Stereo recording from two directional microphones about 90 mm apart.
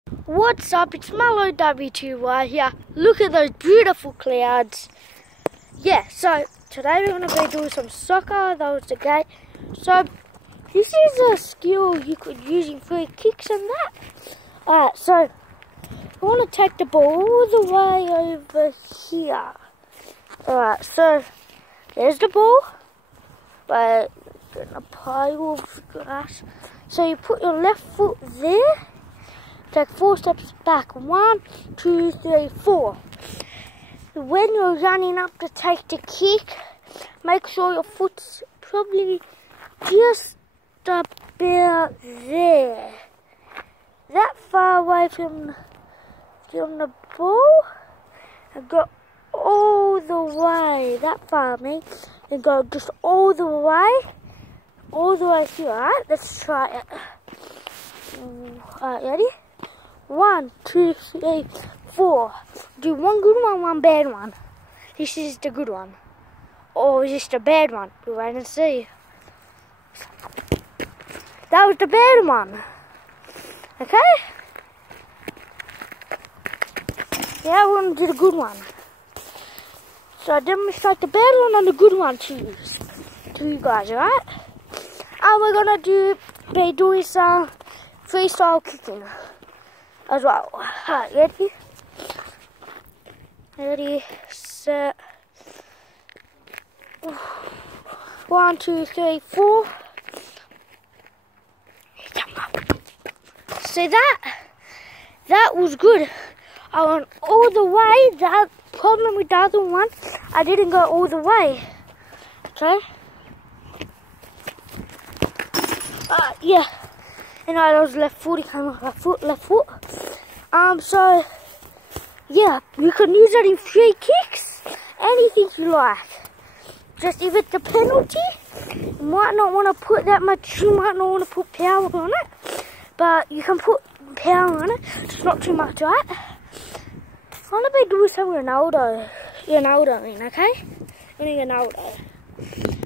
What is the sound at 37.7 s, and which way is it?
Speech, 45° left (ahead or behind).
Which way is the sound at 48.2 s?
20° left (ahead or behind).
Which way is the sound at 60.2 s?
40° left (ahead or behind).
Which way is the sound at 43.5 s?
15° right (ahead or behind).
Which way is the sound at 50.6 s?
90° left.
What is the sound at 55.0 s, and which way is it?
Speech, 60° left (ahead or behind).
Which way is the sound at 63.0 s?
25° left (ahead or behind).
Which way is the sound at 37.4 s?
60° left (ahead or behind).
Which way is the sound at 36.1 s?
50° left (ahead or behind).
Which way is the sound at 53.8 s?
25° left (ahead or behind).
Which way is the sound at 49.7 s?
20° left (ahead or behind).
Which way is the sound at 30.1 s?
60° left (ahead or behind).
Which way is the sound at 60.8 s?
55° left (ahead or behind).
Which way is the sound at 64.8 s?
15° left (ahead or behind).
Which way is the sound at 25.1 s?
35° left (ahead or behind).